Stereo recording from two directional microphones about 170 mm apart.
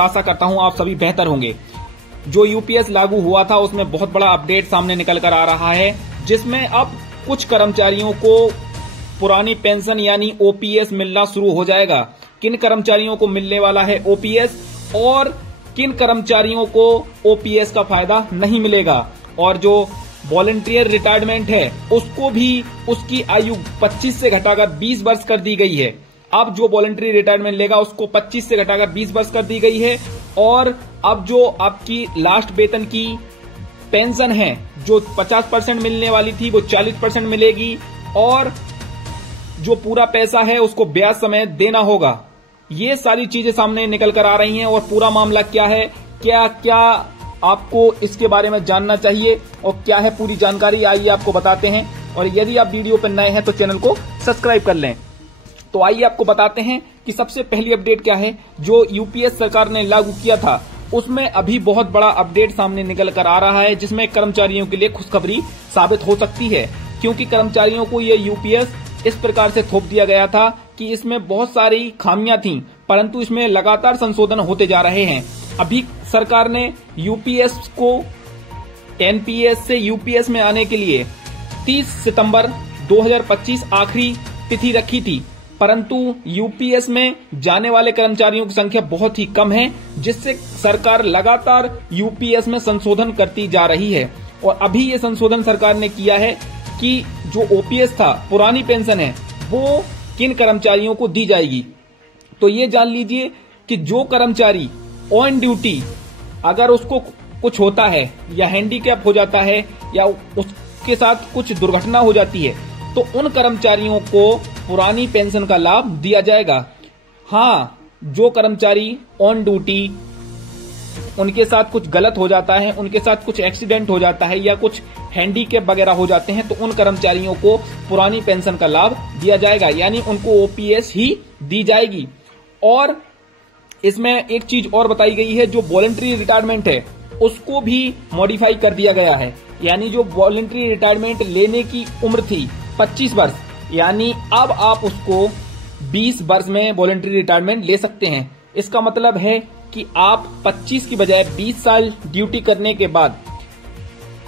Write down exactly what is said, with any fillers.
आशा करता हूं आप सभी बेहतर होंगे। जो यूपीएस लागू हुआ था उसमें बहुत बड़ा अपडेट सामने निकल कर आ रहा है, जिसमें अब कुछ कर्मचारियों को पुरानी पेंशन यानी ओपीएस मिलना शुरू हो जाएगा। किन कर्मचारियों को मिलने वाला है ओपीएस और किन कर्मचारियों को ओपीएस का फायदा नहीं मिलेगा, और जो वॉलंटियर रिटायरमेंट है उसको भी उसकी आयु पच्चीस से घटाकर बीस वर्ष कर दी गई है। अब जो वॉलंटरी रिटायरमेंट लेगा उसको पच्चीस से घटाकर बीस वर्ष कर दी गई है। और अब जो आपकी लास्ट वेतन की पेंशन है जो पचास परसेंट मिलने वाली थी वो चालीस परसेंट मिलेगी, और जो पूरा पैसा है उसको ब्याज समेत देना होगा। ये सारी चीजें सामने निकल कर आ रही हैं। और पूरा मामला क्या है, क्या क्या आपको इसके बारे में जानना चाहिए और क्या है पूरी जानकारी, आइए आपको बताते हैं। और यदि आप वीडियो पर नए हैं तो चैनल को सब्सक्राइब कर लें। तो आइए आपको बताते हैं कि सबसे पहली अपडेट क्या है। जो यूपीएस सरकार ने लागू किया था उसमें अभी बहुत बड़ा अपडेट सामने निकल कर आ रहा है, जिसमें कर्मचारियों के लिए खुशखबरी साबित हो सकती है। क्योंकि कर्मचारियों को ये यूपीएस इस प्रकार से थोप दिया गया था कि इसमें बहुत सारी खामियां थीं, परंतु इसमें लगातार संशोधन होते जा रहे हैं। अभी सरकार ने यूपीएस को एनपीएस से यूपीएस में आने के लिए तीस सितंबर दो हज़ार पच्चीस आखिरी तिथि रखी थी, परंतु यूपीएस में जाने वाले कर्मचारियों की संख्या बहुत ही कम है, जिससे सरकार लगातार यूपीएस में संशोधन करती जा रही है। और अभी ये संशोधन सरकार ने किया है कि जो ओपीएस था, पुरानी पेंशन है, वो किन कर्मचारियों को दी जाएगी। तो ये जान लीजिए कि जो कर्मचारी ऑन ड्यूटी अगर उसको कुछ होता है या हैंडीकैप हो जाता है या उसके साथ कुछ दुर्घटना हो जाती है तो उन कर्मचारियों को पुरानी पेंशन का लाभ दिया जाएगा। हाँ, जो कर्मचारी ऑन ड्यूटी उनके साथ कुछ गलत हो जाता है, उनके साथ कुछ एक्सीडेंट हो जाता है या कुछ हैंडीकैप वगैरह हो जाते हैं तो उन कर्मचारियों को पुरानी पेंशन का लाभ दिया जाएगा, यानी उनको ओपीएस ही दी जाएगी। और इसमें एक चीज और बताई गई है, जो वॉलंटरी रिटायरमेंट है उसको भी मॉडिफाई कर दिया गया है। यानी जो वॉलंटरी रिटायरमेंट लेने की उम्र थी पच्चीस वर्ष, यानी अब आप उसको बीस वर्ष में वॉलंटरी रिटायरमेंट ले सकते हैं। इसका मतलब है कि आप पच्चीस की बजाय बीस साल ड्यूटी करने के बाद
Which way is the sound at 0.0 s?
35° right (ahead or behind).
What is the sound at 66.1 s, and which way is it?
Speech, 30° right (ahead or behind).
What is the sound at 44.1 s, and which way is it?
A man's voice, 35° right (ahead or behind).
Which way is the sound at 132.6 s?
35° right (ahead or behind).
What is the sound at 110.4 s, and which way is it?
A man's voice, 30° right (ahead or behind).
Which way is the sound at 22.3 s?
35° right (ahead or behind).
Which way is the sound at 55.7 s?
30° right (ahead or behind).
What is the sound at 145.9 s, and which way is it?
A man's voice, 30° right (ahead or behind).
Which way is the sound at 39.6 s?
35° right (ahead or behind).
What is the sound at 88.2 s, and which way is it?
Speech, 35° right (ahead or behind).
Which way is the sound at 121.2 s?
30° right (ahead or behind).